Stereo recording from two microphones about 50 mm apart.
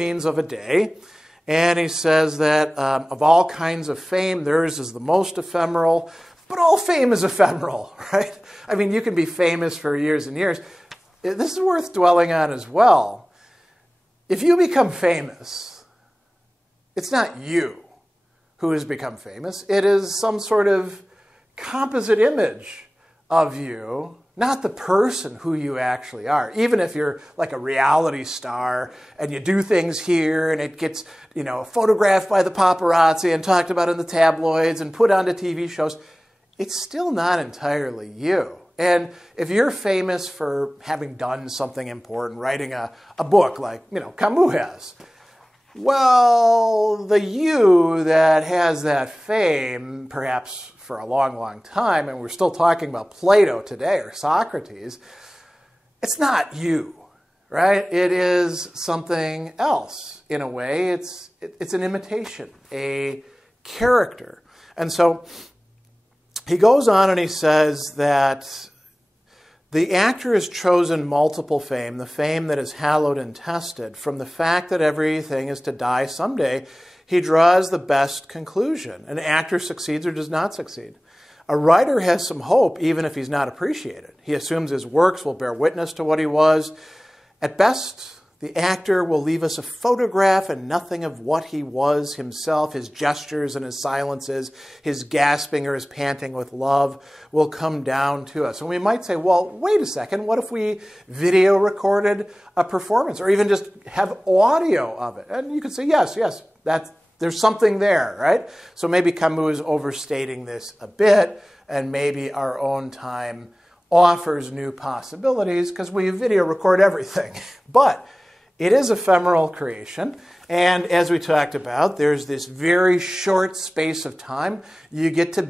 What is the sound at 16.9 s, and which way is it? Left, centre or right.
A woman's voice, centre.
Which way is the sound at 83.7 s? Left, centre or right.
Centre.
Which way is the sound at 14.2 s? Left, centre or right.
Centre.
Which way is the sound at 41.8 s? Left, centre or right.
Centre.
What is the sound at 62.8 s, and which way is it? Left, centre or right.
Speech, centre.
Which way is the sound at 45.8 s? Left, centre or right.
Centre.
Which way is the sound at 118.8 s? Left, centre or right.
Centre.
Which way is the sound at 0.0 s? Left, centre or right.
Centre.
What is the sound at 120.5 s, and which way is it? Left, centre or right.
Speech, centre.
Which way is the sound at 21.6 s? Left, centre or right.
Centre.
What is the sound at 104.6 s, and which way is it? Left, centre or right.
Speech, centre.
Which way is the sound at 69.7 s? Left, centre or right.
Centre.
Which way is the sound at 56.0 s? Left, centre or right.
Centre.